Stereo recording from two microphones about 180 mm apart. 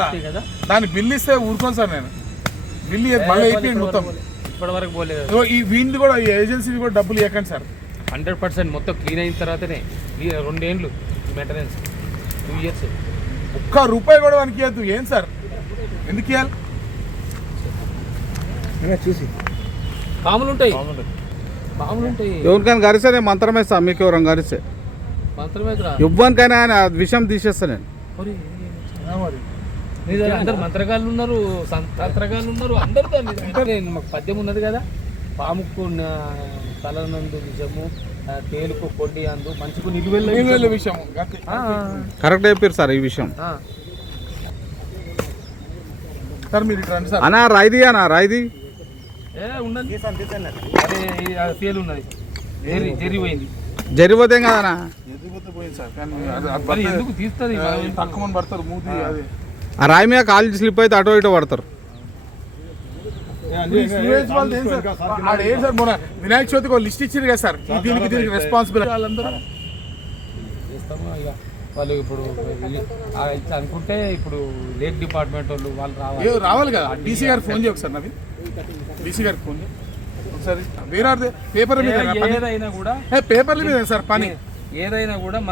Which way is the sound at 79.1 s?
25° right (ahead or behind).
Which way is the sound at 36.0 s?
20° right (ahead or behind).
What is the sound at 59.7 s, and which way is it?
Speech, centre (ahead or behind).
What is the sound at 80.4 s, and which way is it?
Speech, 15° right (ahead or behind).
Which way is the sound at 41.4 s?
15° right (ahead or behind).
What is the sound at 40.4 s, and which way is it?
Speech, 35° right (ahead or behind).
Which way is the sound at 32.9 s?
30° right (ahead or behind).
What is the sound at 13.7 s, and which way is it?
A man's voice, 15° right (ahead or behind).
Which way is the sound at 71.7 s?
25° left (ahead or behind).